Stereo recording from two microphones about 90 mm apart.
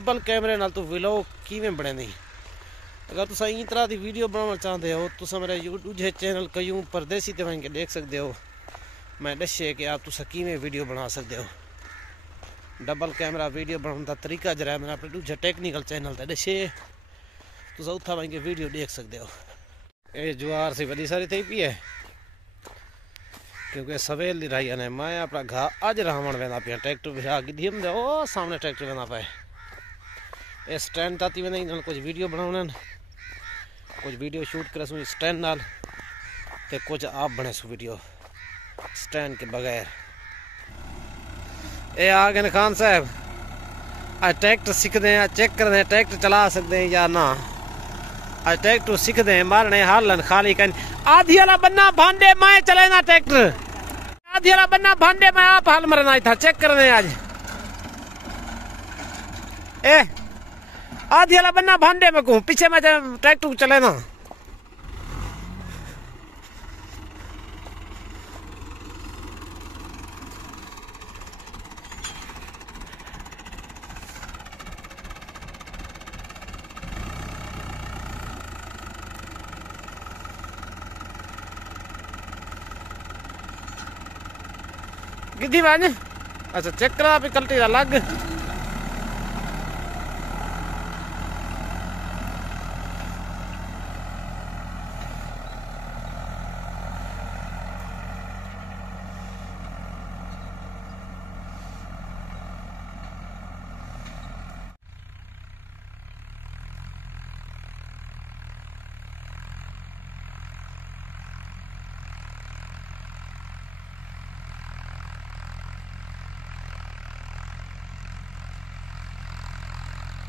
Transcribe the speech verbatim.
बल कैमरे नाल तू व्लॉग किवें बने। अगर तुम इन तरह की वीडियो बनाना चाहते हो तो मेरे यूट्यूब चैनल कयूं परदेसी ते वहीं के देख सकते हो। मैं दसे कि आप तुम किवें वीडियो बना सकते हो। डबल कैमरा वीडियो बनाने का तरीका जरा मैंने अपने दूजे टेक्निकल चैनल ते दसे, तुम उत्था वहीं के वीडियो देख सकते हो। ये ज्वार से बड़ी सारी थी पी है क्योंकि सवेल दी रही ने मैं अपना घा अज रावण वेंदा पिया ट्रैक्टर बिछा गिद्धी हम ओ सामने ट्रैक्टर वेंदा पे इस स्टैंड ताती वेंदा इन्हां कुछ वीडियो बनाने कुछ वीडियो शूट करे सु स्टैंड नाल ते कुछ आप बने सु वीडियो स्टैंड के बगैर। ए आ गए खान साहब आज ट्रैक्टर सीखते हैं, चेक करते हैं ट्रैक्टर चला सकते हैं या ना। आज ट्रैक्टर सीखते हैं मारने हालन खाली कर आधी वाला बन्ना भांडे मैं चले ना ट्रैक्टर आधी वाला बन्ना भांडे मैं आप हाल मरना था चेक करने आज। ए आधी वाला बन्ना भांडे में कहूँ पीछे में ट्रैक्टर चले ना। गिद्धी बाज अच्छा चेक करा भी कल्टी अलग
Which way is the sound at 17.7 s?
Centre (ahead or behind).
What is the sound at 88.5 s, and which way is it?
Vehicle, 5° left (ahead or behind).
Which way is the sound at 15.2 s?
5° left (ahead or behind).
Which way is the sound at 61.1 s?
25° left (ahead or behind).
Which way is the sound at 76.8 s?
5° left (ahead or behind).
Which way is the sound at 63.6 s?
5° right (ahead or behind).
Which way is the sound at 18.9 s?
5° left (ahead or behind).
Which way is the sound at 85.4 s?
10° left (ahead or behind).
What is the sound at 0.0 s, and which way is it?
Speech, 5° left (ahead or behind).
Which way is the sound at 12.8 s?
25° left (ahead or behind).